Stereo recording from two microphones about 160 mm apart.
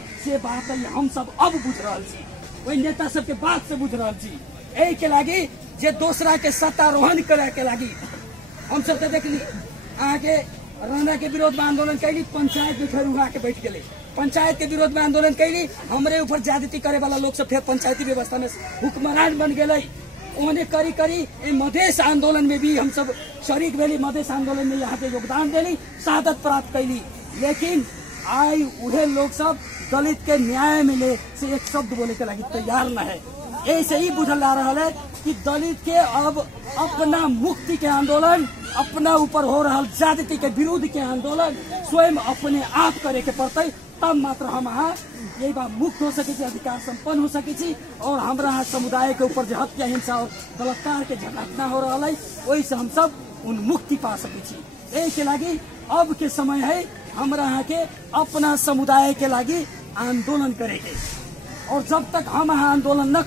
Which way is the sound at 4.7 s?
55° right (ahead or behind).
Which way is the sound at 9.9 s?
75° right (ahead or behind).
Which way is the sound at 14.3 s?
90° right.